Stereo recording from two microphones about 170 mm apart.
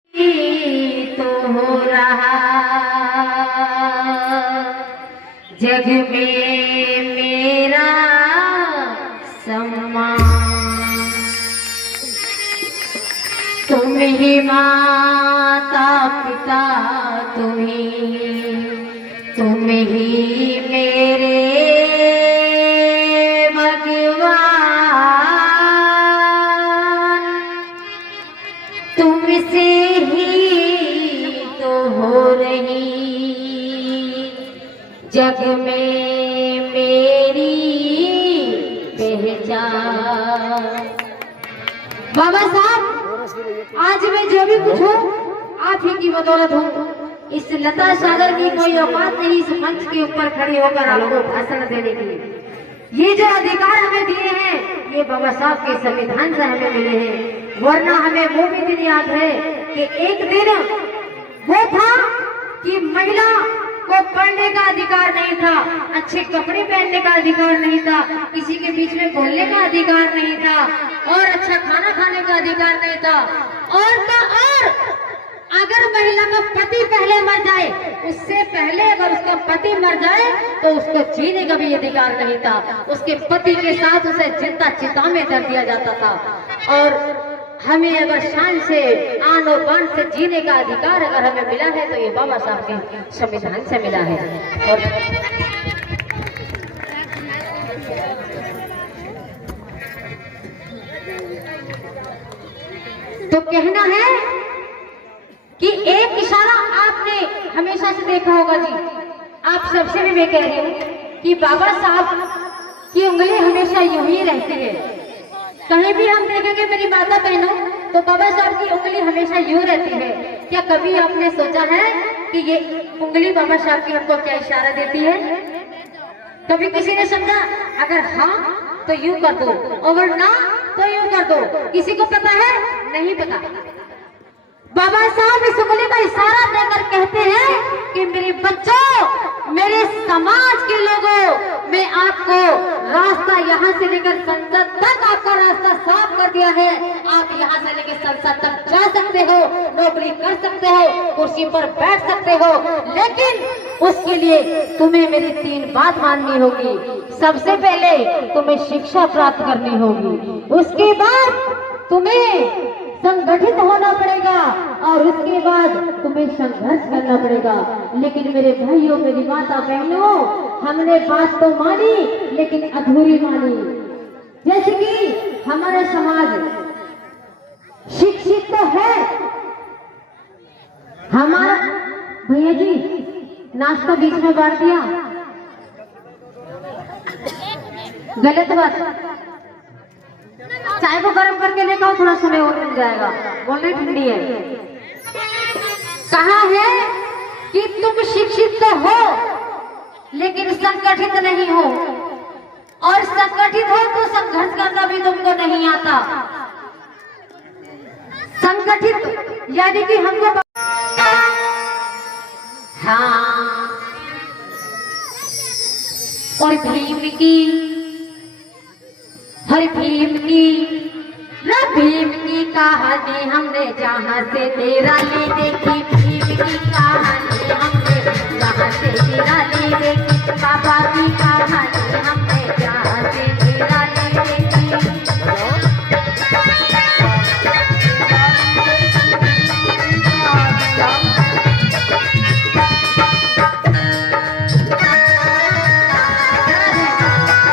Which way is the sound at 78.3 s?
70° right (ahead or behind).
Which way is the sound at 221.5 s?
Centre (ahead or behind).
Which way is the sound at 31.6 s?
5° right (ahead or behind).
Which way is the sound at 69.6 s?
60° right (ahead or behind).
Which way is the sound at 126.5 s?
75° right (ahead or behind).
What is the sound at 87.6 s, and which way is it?
A man's voice, 65° right (ahead or behind).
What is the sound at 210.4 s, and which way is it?
Music, 5° left (ahead or behind).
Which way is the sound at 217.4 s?
5° left (ahead or behind).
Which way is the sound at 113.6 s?
65° right (ahead or behind).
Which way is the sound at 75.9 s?
90° right.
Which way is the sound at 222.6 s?
Centre (ahead or behind).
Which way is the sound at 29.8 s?
Centre (ahead or behind).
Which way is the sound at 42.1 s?
20° left (ahead or behind).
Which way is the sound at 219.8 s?
5° left (ahead or behind).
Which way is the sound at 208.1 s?
45° right (ahead or behind).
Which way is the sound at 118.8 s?
65° right (ahead or behind).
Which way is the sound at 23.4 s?
10° right (ahead or behind).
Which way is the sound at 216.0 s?
5° left (ahead or behind).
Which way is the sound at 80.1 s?
45° right (ahead or behind).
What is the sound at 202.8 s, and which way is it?
A man's voice, 5° left (ahead or behind).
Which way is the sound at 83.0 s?
55° right (ahead or behind).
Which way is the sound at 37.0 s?
5° right (ahead or behind).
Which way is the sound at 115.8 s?
75° right (ahead or behind).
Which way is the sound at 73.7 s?
50° right (ahead or behind).